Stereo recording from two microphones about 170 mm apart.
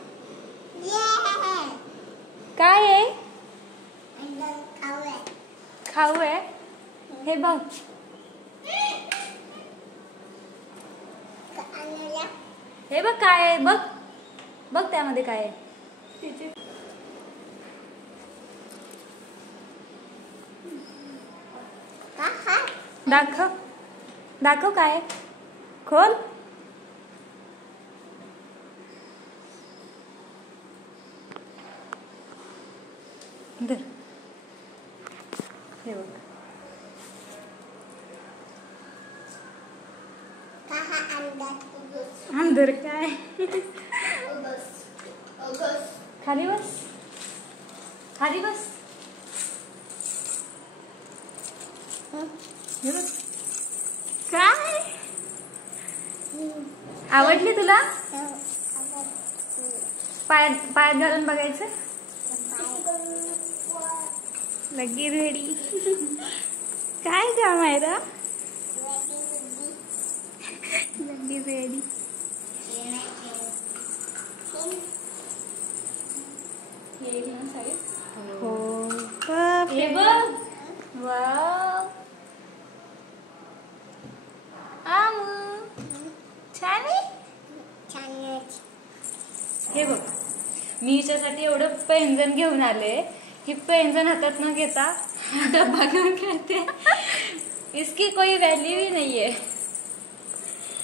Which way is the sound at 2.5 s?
30° right (ahead or behind).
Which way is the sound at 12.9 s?
10° right (ahead or behind).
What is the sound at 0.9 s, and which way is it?
Goat, centre (ahead or behind).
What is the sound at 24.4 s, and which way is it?
A woman's voice, 15° right (ahead or behind).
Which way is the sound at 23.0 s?
5° right (ahead or behind).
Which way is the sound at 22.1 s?
20° right (ahead or behind).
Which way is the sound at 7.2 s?
20° right (ahead or behind).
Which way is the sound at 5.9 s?
10° right (ahead or behind).